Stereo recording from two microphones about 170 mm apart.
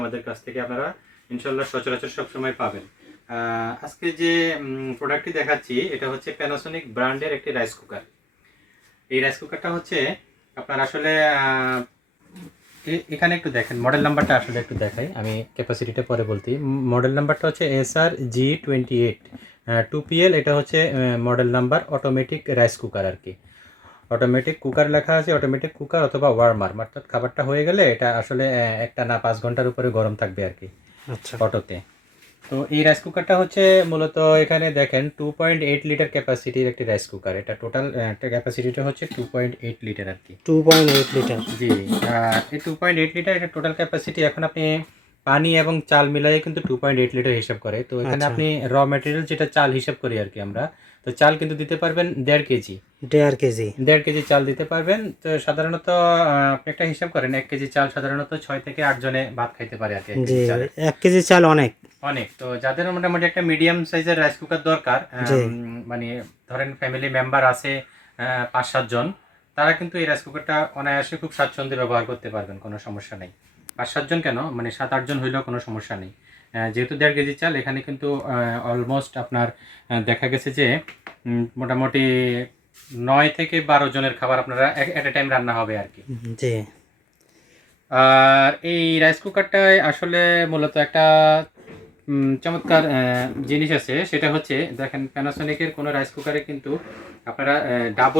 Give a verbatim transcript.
আমাদের কাছ থেকে আপনারা ইনশাল্লাহ সচরাচর সবসময় পাবেন। আজকে যে প্রোডাক্টটি দেখাচ্ছি এটা হচ্ছে প্যানাসোনিক ব্র্যান্ডের একটি রাইস কুকার। এই রাইস কুকারটা হচ্ছে আপনার আসলে এখানে একটু দেখেন, মডেল নাম্বারটা আসলে একটু দেখাই, আমি ক্যাপাসিটিটা পরে বলতেই। মডেল নাম্বারটা হচ্ছে এস আর জি twenty eight two P L, এটা হচ্ছে model number, automatic rice cooker আর কি। অটোমেটিক কুকার লেখা আছে, অটোমেটিক কুকার অথবা ওয়ার্মার, অর্থাৎ খাবারটা হয়ে গেলে এটা আসলে একটা না পাঁচ ঘন্টার উপরে গরম থাকবে আর কি আচ্ছা অটোতে। তো এই রাইস কুকারটা হচ্ছে মূলত এখানে দেখেন টু পয়েন্ট এইট লিটার ক্যাপাসিটির একটি রাইস কুকার। এটা টোটাল ক্যাপাসিটিটা হচ্ছে টু পয়েন্ট এইট লিটার আর কি, টু পয়েন্ট এইট লিটার জি। এই টু পয়েন্ট এইট লিটার এটা টোটাল ক্যাপাসিটি। এখন আপনি পানি এবং চাল মিলাই কিন্তু টু পয়েন্ট এইট লিটার হিসাব করে। তো এখানে আপনি র ম্যাটেরিয়াল যেটা চাল হিসাব করি আর কি আমরা, তো চাল কিন্তু দিতে পারবেন দেড় কেজি দেড় কেজি দেড় কেজি চাল দিতে পারবেন। তো সাধারণত আপনি একটা হিসাব করেন, এক কেজি চাল সাধারণত ছয় থেকে আট জনে ভাত খাইতে পারে আর কি। এক কেজি চাল অনেক অনেক। তো যাদের মোটামুটি একটা মিডিয়াম সাইজের রাইস কুকার দরকার, মানে ধরেন ফ্যামিলি মেম্বার আছে পাঁচ সাত জন, তারা কিন্তু এই রাইস কুকারটা অনায়াসে খুব স্বাচ্ছন্দ্যে ব্যবহার করতে পারবেন, কোনো সমস্যা নেই। পাঁচ সাতজন কেন, মানে সাত আটজন হইলেও কোনো সমস্যা নেই। যেহেতু দেড় কেজি চাল, এখানে কিন্তু অলমোস্ট আপনার দেখা গেছে যে মোটামুটি নয় থেকে বারো জনের খাবার আপনারা এট এ টাইম রান্না হবে আর কি। জি। আর এই রাইস কুকারটায় আসলে মূলত একটা চমৎকার জিনিস আছে, সেটা হচ্ছে দেখেন প্যানাসোনিকের কোনো রাইস কুকারে কিন্তু আপনারা ডাবল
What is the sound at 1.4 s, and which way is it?
Speech, 5° left (ahead or behind).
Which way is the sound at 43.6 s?
10° left (ahead or behind).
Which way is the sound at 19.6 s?
15° left (ahead or behind).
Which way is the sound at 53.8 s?
20° left (ahead or behind).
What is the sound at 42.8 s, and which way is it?
Cutlery, 5° right (ahead or behind).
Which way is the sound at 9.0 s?
Centre (ahead or behind).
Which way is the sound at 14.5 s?
20° left (ahead or behind).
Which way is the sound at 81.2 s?
Centre (ahead or behind).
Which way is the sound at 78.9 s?
25° right (ahead or behind).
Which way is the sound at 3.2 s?
5° right (ahead or behind).